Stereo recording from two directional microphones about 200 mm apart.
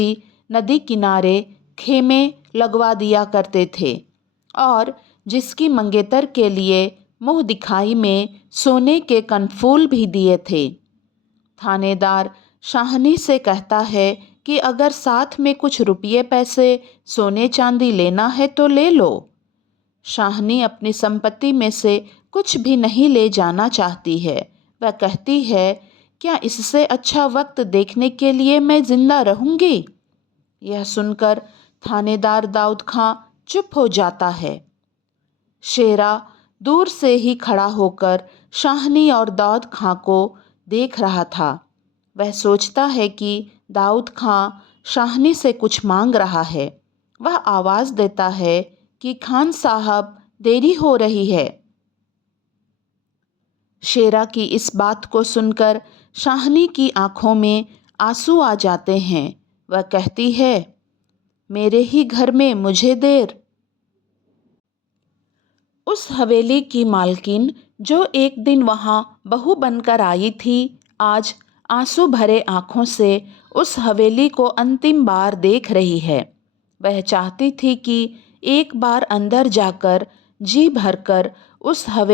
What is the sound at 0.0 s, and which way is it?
A woman's voice, 30° left (ahead or behind).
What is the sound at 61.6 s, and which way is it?
A woman's voice, 30° left (ahead or behind).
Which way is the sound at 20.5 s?
25° left (ahead or behind).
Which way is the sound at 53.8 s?
35° left (ahead or behind).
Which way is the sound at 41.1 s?
30° left (ahead or behind).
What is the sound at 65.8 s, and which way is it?
A woman's voice, 25° left (ahead or behind).